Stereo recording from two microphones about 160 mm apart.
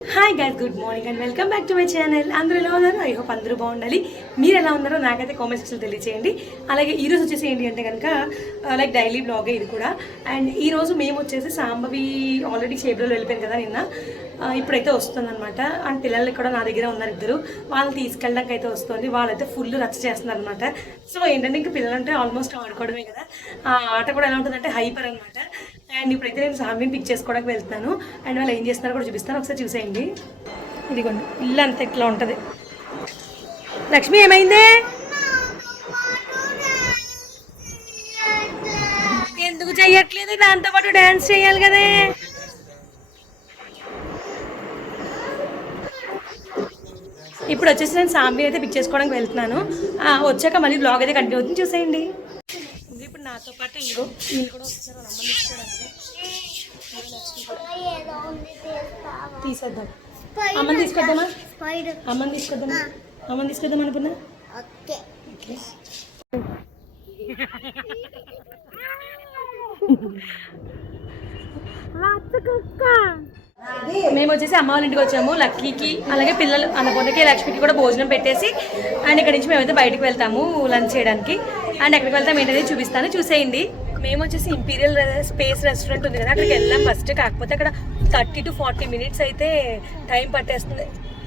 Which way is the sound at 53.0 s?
5° left (ahead or behind).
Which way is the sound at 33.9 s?
10° right (ahead or behind).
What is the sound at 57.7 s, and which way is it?
A child's voice, centre (ahead or behind).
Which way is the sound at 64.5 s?
5° right (ahead or behind).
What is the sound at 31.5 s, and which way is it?
A woman's voice, centre (ahead or behind).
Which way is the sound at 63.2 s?
40° left (ahead or behind).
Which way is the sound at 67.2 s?
15° left (ahead or behind).